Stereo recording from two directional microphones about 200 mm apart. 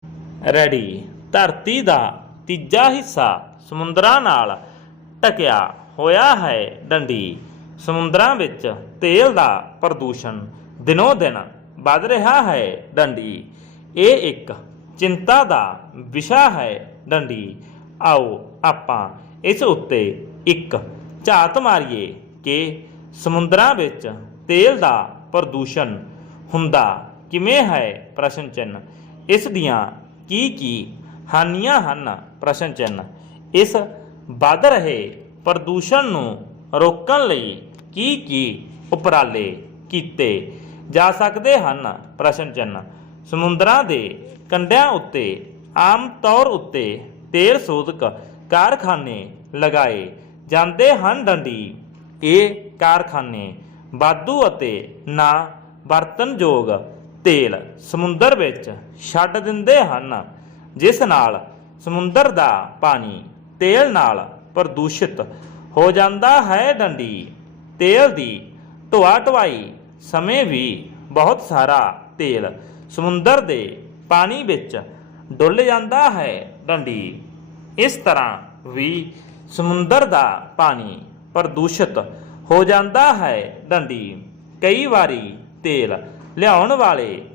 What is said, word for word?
Ready. ਧਰਤੀ ਦਾ ਤੀਜਾ ਹਿੱਸਾ ਸਮੁੰਦਰਾਂ ਨਾਲ ਢਕਿਆ ਹੋਇਆ ਹੈ। ਡੰਡੀ। ਸਮੁੰਦਰਾਂ ਵਿੱਚ ਤੇਲ ਦਾ ਪ੍ਰਦੂਸ਼ਣ ਦਿਨੋਂ ਦਿਨ ਵੱਧ ਰਿਹਾ ਹੈ। ਡੰਡੀ। ਇਹ ਇੱਕ ਚਿੰਤਾ ਦਾ ਵਿਸ਼ਾ ਹੈ। ਡੰਡੀ। ਆਓ ਆਪਾਂ ਇਸ ਉੱਤੇ ਇੱਕ ਝਾਤ ਮਾਰੀਏ ਕਿ ਸਮੁੰਦਰਾਂ ਵਿੱਚ ਤੇਲ ਦਾ ਪ੍ਰਦੂਸ਼ਣ ਹੁੰਦਾ ਕਿਵੇਂ ਹੈ। ਪ੍ਰਸ਼ਨ ਚਿੰਨ੍ਹ। ਇਸ ਦੀਆਂ ਕੀ ਕੀ ਹਾਨੀਆਂ ਹਨ। ਪ੍ਰਸ਼ਨ ਚਿੰਨ੍ਹ। ਇਸ ਵੱਧ ਰਹੇ ਪ੍ਰਦੂਸ਼ਣ ਨੂੰ ਰੋਕਣ ਲਈ ਕੀ ਕੀ ਉਪਰਾਲੇ ਕੀਤੇ ਜਾ ਸਕਦੇ ਹਨ। ਪ੍ਰਸ਼ਨ ਚਿੰਨ੍ਹ। ਸਮੁੰਦਰਾਂ ਦੇ ਕੰਢਿਆਂ ਉੱਤੇ ਆਮ ਤੌਰ ਉੱਤੇ ਤੇਲ ਸੋਧਕ ਕਾਰਖਾਨੇ ਲਗਾਏ ਜਾਂਦੇ ਹਨ। ਡੰਡੀ। ਇਹ ਕਾਰਖਾਨੇ ਵਾਧੂ ਅਤੇ ਨਾ ਵਰਤਣਯੋਗ ਤੇਲ ਸਮੁੰਦਰ ਵਿੱਚ ਛੱਡ ਦਿੰਦੇ ਹਨ, ਜਿਸ ਨਾਲ ਸਮੁੰਦਰ ਦਾ ਪਾਣੀ ਤੇਲ ਨਾਲ ਪ੍ਰਦੂਸ਼ਿਤ ਹੋ ਜਾਂਦਾ ਹੈ। ਡੰਡੀ। ਤੇਲ ਦੀ ਢੋਆ ਢੁਆਈ ਸਮੇਂ ਵੀ ਬਹੁਤ ਸਾਰਾ ਤੇਲ ਸਮੁੰਦਰ ਦੇ ਪਾਣੀ ਵਿੱਚ ਡੁੱਲ ਜਾਂਦਾ ਹੈ। ਡੰਡੀ। ਇਸ ਤਰ੍ਹਾਂ ਵੀ ਸਮੁੰਦਰ ਦਾ ਪਾਣੀ ਪ੍ਰਦੂਸ਼ਿਤ ਹੋ ਜਾਂਦਾ ਹੈ। ਡੰਡੀ। ਕਈ ਵਾਰੀ ਤੇਲ ਲਿਆਉਣ ਵਾਲੇ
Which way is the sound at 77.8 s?
35° left (ahead or behind).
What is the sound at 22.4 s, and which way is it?
A man's voice, 40° left (ahead or behind).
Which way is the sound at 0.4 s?
30° left (ahead or behind).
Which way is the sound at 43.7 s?
45° left (ahead or behind).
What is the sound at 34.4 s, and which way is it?
A man's voice, 45° left (ahead or behind).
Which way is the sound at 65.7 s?
45° left (ahead or behind).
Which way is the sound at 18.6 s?
40° left (ahead or behind).